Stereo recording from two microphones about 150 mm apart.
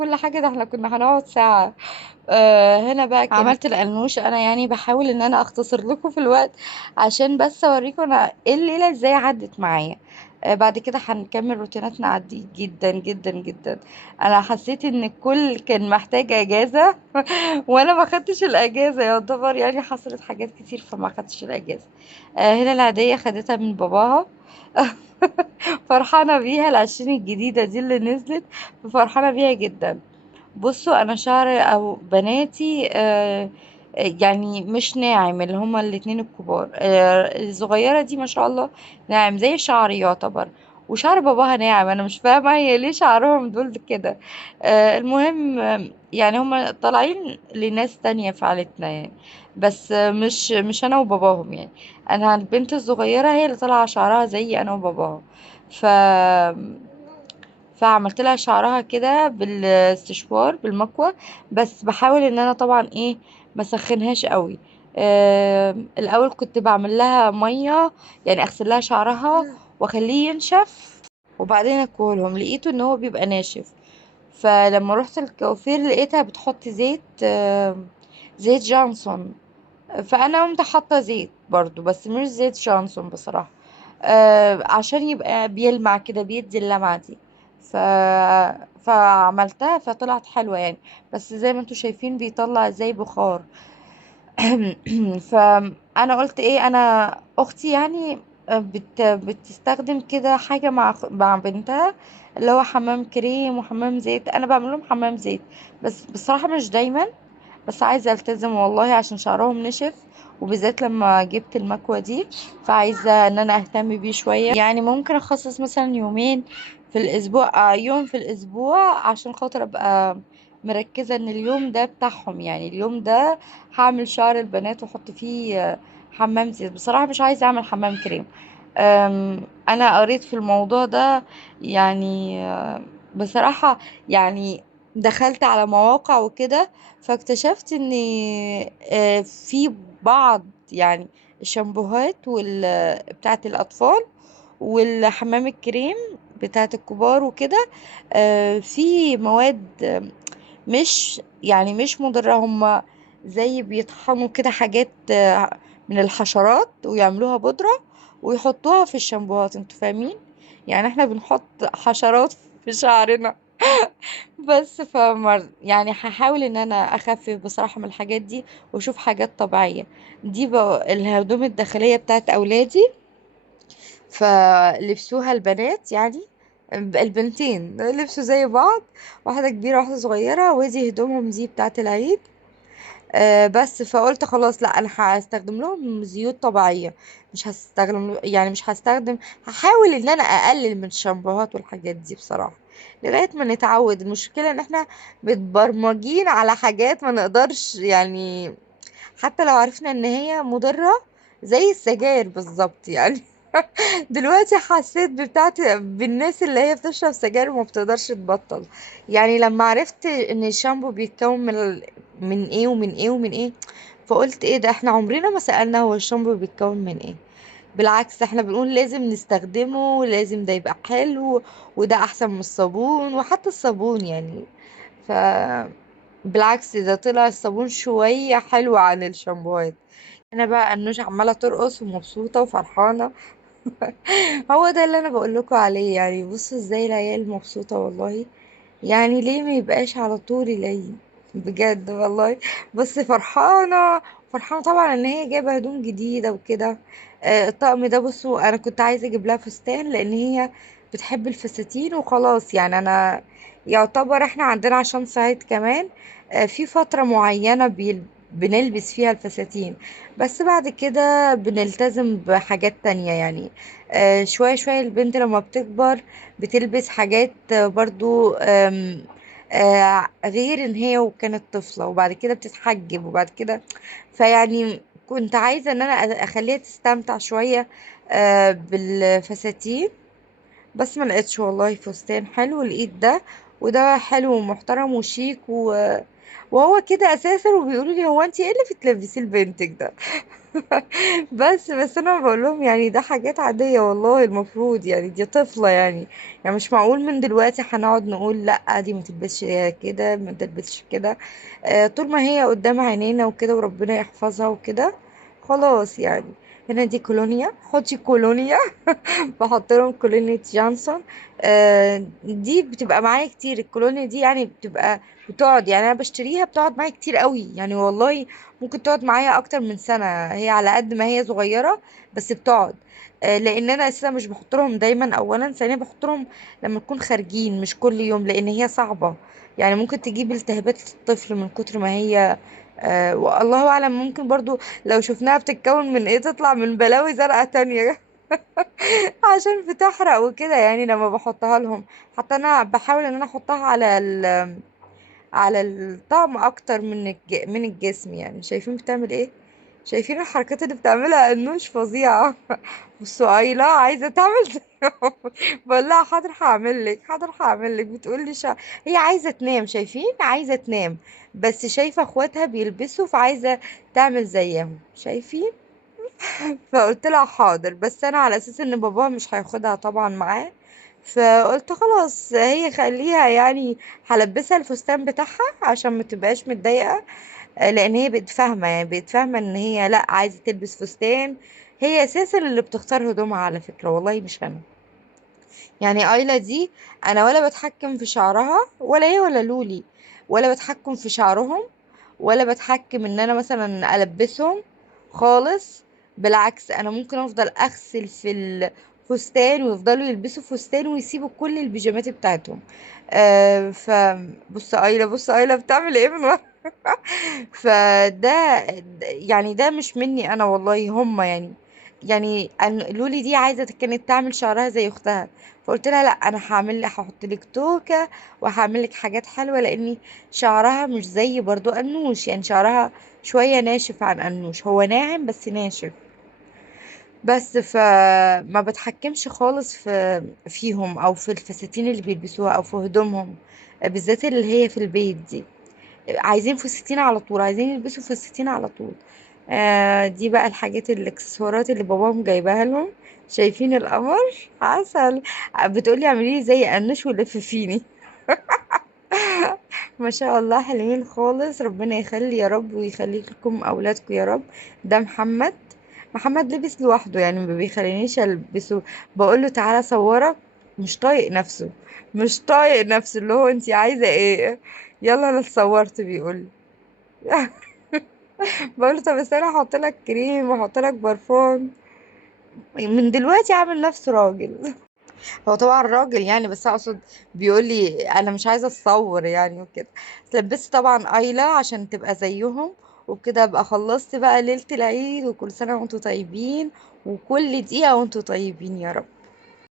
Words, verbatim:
كل حاجة، ده احنا كنا هنقعد ساعة. آه هنا بقى كانت عملت القلموش. انا يعني بحاول ان انا اختصر لكم في الوقت عشان بس اوريكم انا ايه الليلة ازاي عدت معايا. آه بعد كده هنكمل روتيناتنا عادي جدا جدا جدا. انا حسيت ان الكل كان محتاج اجازة وانا ما خدتش الاجازة، يعتبر يعني حصلت حاجات كتير فما خدتش الاجازة. آه هنا العادية خدتها من باباها فرحانة بيها، العشرين الجديدة دي اللي نزلت، فرحانة بيها جدا. بصوا انا شعر او بناتي آه يعني مش ناعم، اللي هما الاتنين الكبار. آه الصغيرة دي ما شاء الله ناعم زي شعري يعتبر، وشعر باباها ناعم. انا مش فاهمة هي ليه شعرهم دول كده. آه المهم آه، يعني هما طالعين لناس تانية في عيلتنا يعني، بس آه، مش مش انا وباباهم يعني. انا البنت الصغيرة هي اللي طالعة شعرها زي انا وباباها، ف فعملت لها شعرها كده بالاستشوار بالمكوى، بس بحاول ان انا طبعا ايه ما سخنهاش قوي. آه الاول كنت بعمل لها ميه، يعني اغسل لها شعرها واخليه ينشف وبعدين اكولهم. لقيته ان هو بيبقى ناشف، فلما رحت الكوافير لقيتها بتحط زيت آه زيت جونسون، فانا قمت حاطه زيت برضو بس مش زيت جونسون بصراحه، آه عشان يبقى بيلمع كده بيدي اللمعه دي. ف... فعملتها فطلعت حلوة يعني، بس زي ما انتوا شايفين بيطلع زي بخار. فانا قلت ايه، انا اختي يعني بت... بتستخدم كده حاجة مع مع بنتها اللي هو حمام كريم وحمام زيت. انا بعمل لهم حمام زيت بس بصراحة مش دايما، بس عايزة التزم والله عشان شعرهم نشف، وبالذات لما جبت المكوة دي فعايزة ان انا اهتم بيه شوية. يعني ممكن اخصص مثلا يومين في الاسبوع، يوم في الاسبوع، عشان خاطر ابقى مركزة ان اليوم ده بتاعهم، يعني اليوم ده هعمل شعر البنات واحط فيه حمام زيت. بصراحة مش عايزة اعمل حمام كريم. انا قريت في الموضوع ده يعني، بصراحة يعني دخلت على مواقع وكده فاكتشفت ان في بعض يعني الشامبوهات وال بتاعت الاطفال والحمام الكريم بتاعت الكبار وكده في مواد مش يعني مش مضرة، هم زي بيطحنوا كده حاجات من الحشرات ويعملوها بودرة ويحطوها في الشامبوهات. انتوا فاهمين يعني احنا بنحط حشرات في شعرنا بس فمر يعني هحاول ان انا اخفف بصراحة من الحاجات دي واشوف حاجات طبيعية. دي بقى الهدوم الداخلية بتاعت اولادي فلبسوها البنات، يعني البنتين لبسوا زي بعض، واحدة كبيرة واحدة صغيرة، ودي هدومهم دي بتاعت العيد. آه بس فقلت خلاص لا انا هستخدم لهم زيوت طبيعية، مش هستخدم يعني مش هستخدم هحاول ان انا اقلل من الشامبوهات والحاجات دي بصراحة لغاية ما نتعود. المشكلة ان احنا متبرمجين على حاجات ما نقدرش يعني، حتى لو عرفنا ان هي مضرة زي السجاير بالظبط يعني دلوقتي حسيت بتاعت بالناس اللي هي بتشرب سجاير وما بتقدرش تبطل. يعني لما عرفت ان الشامبو بيتكون من من ايه ومن ايه ومن ايه، فقلت ايه ده، احنا عمرنا ما سألنا هو الشامبو بيتكون من ايه. بالعكس احنا بنقول لازم نستخدمه ولازم ده يبقى حلو وده احسن من الصابون، وحتى الصابون يعني ف بالعكس ده طلع الصابون شوية حلو عن الشامبوات. انا بقى النوش عمالة ترقص ومبسوطة وفرحانة هو ده اللي انا بقول لكم عليه. يعني بصوا ازاي العيال مبسوطة والله، يعني ليه ما يبقاش على طول العيد بجد والله. بس فرحانة فرحانة طبعا ان هي جايبة هدوم جديدة وكده. آه الطقم ده بصوا انا كنت عايزة اجيب لها فستان لان هي بتحب الفساتين وخلاص. يعني انا يعتبر احنا عندنا عشان صعيد كمان آه في فترة معينة بيل بنلبس فيها الفساتين، بس بعد كده بنلتزم بحاجات تانية يعني. آآ شوية، شوية البنت لمّا بتكبر بتلبس حاجات برضه آمم آآ غير إن هي وكانت طفلة، وبعد كده بتتحجب، وبعد كده فيعني كنت عايزة إن أنا أ أخلّيها تستمتع شوية آآ بالفساتين، بس ما لقيتش والله فستان حلو، لقيت ده، وده حلو ومحترم وشيك و وهو كده أساسًا، وبيقولوا لي: "هو أنتِ إيه اللي بتلبّسيه لبنتِك ده؟" بس، بس أنا باقول لهم يعني ده حاجات عادية والله المفروض يعني دي طفلة يعني، يعني مش معقول من دلوقتي هنقعد نقول لأ دي ما تلبسش كده، ما تلبسش كده، آآ طول ما هي قدّام عينينا وكده وربنا يحفظها وكده، خلاص يعني. هنا دي كولونيا، حُطّي كولونيا باحط لهم كولونيا جونسون، آآ دي بتبقى معايا كتير، الكولونيا دي يعني بتبقى بتقعد، يعني أنا باشتريها بتقعد معايا كتير أوي، يعني والله ممكن تقعد معايا أكتر من سنة، هي على قد ما هي صغيرة بس بتقعد، آآ لإن أنا أساسًا مش باحط لهم دايمًا أولًا، ثانيًا باحط لهم لمّا نكون خارجين مش كل يوم، لإن هي صعبة، يعني ممكن تجيب التهابات للطفل من كتر ما هي آآ والله أعلم، ممكن برضه لو شُفناها بتتكوّن من إيه تطلع من بلاوي زرقا تانية عشان بتحرق وكده يعني لمّا باحطها لهم، حتى أنا باحاول إن أنا أحطها على ال على الطعم أكتر من الج من الجسم يعني. شايفين بتعمل إيه؟ شايفين الحركات اللي بتعملها؟ النوش فظيعة. بُصّوا أيلا عايزة تعمل زيهم، باقول لها: "حاضر هاعمل لِك، حاضر هاعمل لِك." بتقول لي ش هي عايزة تنام، شايفين؟ عايزة تنام، بس شايفة أخواتها بيلبسوا فعايزة تعمل زيّهم، شايفين؟ فقُلت لها: "حاضر." بس أنا على أساس إن باباها مش هياخدها طبعًا معاه، فقُلت خلاص هي خلّيها يعني هالبّسها الفستان بتاعها عشان ما تبقاش متضايقة، آآ لإن هي بقت فاهمة، يعني بقت فاهمة إن هي لأ عايزة تلبس فستان، هي أساسًا اللي بتختار هدومها على فكرة والله مش أنا. يعني أيلا دي أنا ولا باتحكّم في شعرها ولا هي ولا لولي، ولا باتحكّم في شعرهم، ولا باتحكّم إن أنا مثلًا ألبّسهم خالص، بالعكس أنا ممكن أفضل أغسل في الفستان ويفضلوا يلبسوا فستان ويسيبوا كل البيجامات بتاعتهم. آآ ف بُص أيلا، بُص أيلا بتعمل إيه من ورا فده د يعني ده مش منّي أنا والله، هم يعني. يعني أن لولي دي عايزة كانت تعمل شعرها زي أختها، فقُلت لها: "لأ أنا هاعمل لِك هاحط لِك توكة وهاعمل لِك حاجات حلوة." لإني شعرها مش زي برضه أنوش، يعني شعرها شوية ناشف عن أنوش، هو ناعم بس ناشف. بس فما باتحكّمش خالص في فيهم أو في الفساتين اللي بيلبسوها أو في هدومهم، بالذات اللي هي في البيت دي، عايزين فساتين على طول، عايزين يلبسوا فساتين على طول. آآ دي بقى الحاجات الإكسسوارات اللي باباهم جايباها لهم، شايفين القمر؟ عسل. بتقول لي: "اعملي لي زي أنوش ولفّفيني." ما شاء الله حلوين خالص، ربنا يخلّي يا رب ويخلّي لكم أولادكم يا رب. ده محمد، محمد لبس لوحده يعني ما بيخلّينيش ألبسه، باقول له: "تعالَ أصوّرك." مش طايق نَفْسه، مش طايق نَفْسه، اللي هو أنتِ عايزة إيه؟ "يالّا أنا اتصوّرت." بيقول لي. باقول له: "طَب استنى أحط لك كريم وأحط لك برفان." من دلوقتي عامل نَفْسه راجل. هو طبعًا راجل يعني، بس أقصد بيقول لي: "أنا مش عايز أتصوّر يعني وكده." اتلبّست طبعًا أيلا عشان تبقى زيّهم، وبكده أبقى خلّصت بقى ليلة العيد، وكل سنة وأنتم طيبين، وكل دقيقة وأنتم طيبين يا رب.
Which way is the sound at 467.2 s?
20° right (ahead or behind).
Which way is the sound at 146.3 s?
60° right (ahead or behind).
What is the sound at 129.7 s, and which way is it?
A woman's voice, 10° right (ahead or behind).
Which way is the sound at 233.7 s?
30° right (ahead or behind).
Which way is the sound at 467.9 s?
5° right (ahead or behind).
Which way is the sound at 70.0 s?
10° right (ahead or behind).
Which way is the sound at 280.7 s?
30° right (ahead or behind).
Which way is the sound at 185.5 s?
15° right (ahead or behind).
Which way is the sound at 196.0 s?
20° right (ahead or behind).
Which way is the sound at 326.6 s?
20° right (ahead or behind).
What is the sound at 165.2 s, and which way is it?
Speech, 35° right (ahead or behind).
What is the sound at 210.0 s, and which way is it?
A woman's voice, 20° right (ahead or behind).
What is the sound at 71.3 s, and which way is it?
Speech, 50° right (ahead or behind).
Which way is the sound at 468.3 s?
20° right (ahead or behind).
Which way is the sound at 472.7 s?
15° right (ahead or behind).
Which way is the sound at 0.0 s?
40° right (ahead or behind).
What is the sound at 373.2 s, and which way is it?
Speech, 20° right (ahead or behind).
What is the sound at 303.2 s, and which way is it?
A woman's voice, 25° right (ahead or behind).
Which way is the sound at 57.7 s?
5° right (ahead or behind).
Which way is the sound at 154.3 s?
55° right (ahead or behind).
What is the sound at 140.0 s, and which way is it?
A woman's voice, 45° right (ahead or behind).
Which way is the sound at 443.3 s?
20° right (ahead or behind).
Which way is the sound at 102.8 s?
10° right (ahead or behind).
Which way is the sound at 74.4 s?
25° right (ahead or behind).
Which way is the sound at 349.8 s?
20° right (ahead or behind).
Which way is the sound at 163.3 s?
50° right (ahead or behind).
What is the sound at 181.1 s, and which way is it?
A woman's voice, 15° right (ahead or behind).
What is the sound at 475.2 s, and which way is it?
A woman's voice, 45° right (ahead or behind).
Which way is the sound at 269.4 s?
20° right (ahead or behind).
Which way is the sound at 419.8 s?
20° right (ahead or behind).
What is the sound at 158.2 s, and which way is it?
A woman's voice, 35° right (ahead or behind).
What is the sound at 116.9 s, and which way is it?
A woman's voice, 35° right (ahead or behind).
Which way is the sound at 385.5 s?
30° right (ahead or behind).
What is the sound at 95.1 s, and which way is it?
A woman's voice, 20° right (ahead or behind).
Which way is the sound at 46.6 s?
5° right (ahead or behind).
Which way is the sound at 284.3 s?
15° right (ahead or behind).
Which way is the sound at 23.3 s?
5° right (ahead or behind).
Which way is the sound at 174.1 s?
35° right (ahead or behind).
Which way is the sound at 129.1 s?
Centre (ahead or behind).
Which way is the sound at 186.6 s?
30° right (ahead or behind).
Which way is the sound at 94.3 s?
15° right (ahead or behind).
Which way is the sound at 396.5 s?
25° right (ahead or behind).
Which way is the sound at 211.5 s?
30° right (ahead or behind).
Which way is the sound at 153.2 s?
50° right (ahead or behind).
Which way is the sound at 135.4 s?
45° right (ahead or behind).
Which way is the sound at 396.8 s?
10° right (ahead or behind).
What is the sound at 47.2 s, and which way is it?
A woman's voice, 5° left (ahead or behind).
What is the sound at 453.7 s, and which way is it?
A woman's voice, 20° right (ahead or behind).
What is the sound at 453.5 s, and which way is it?
A woman's voice, 10° right (ahead or behind).